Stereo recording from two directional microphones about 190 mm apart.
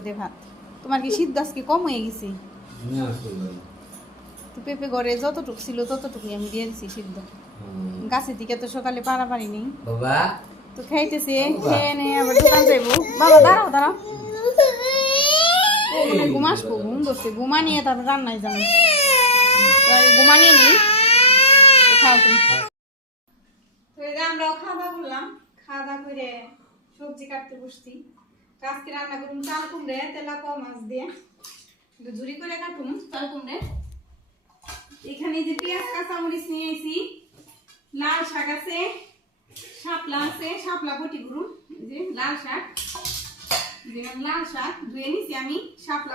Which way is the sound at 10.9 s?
5° left (ahead or behind).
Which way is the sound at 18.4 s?
30° left (ahead or behind).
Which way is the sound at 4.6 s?
5° left (ahead or behind).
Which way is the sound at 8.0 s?
5° left (ahead or behind).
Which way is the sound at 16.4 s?
10° left (ahead or behind).